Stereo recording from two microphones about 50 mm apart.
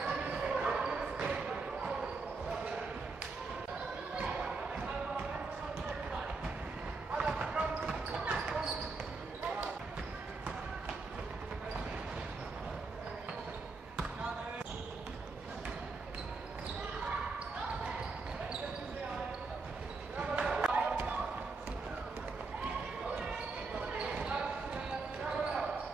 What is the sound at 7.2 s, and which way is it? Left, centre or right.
Basketball bounce, centre.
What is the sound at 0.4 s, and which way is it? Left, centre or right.
Basketball bounce, centre.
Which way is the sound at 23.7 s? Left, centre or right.
Right.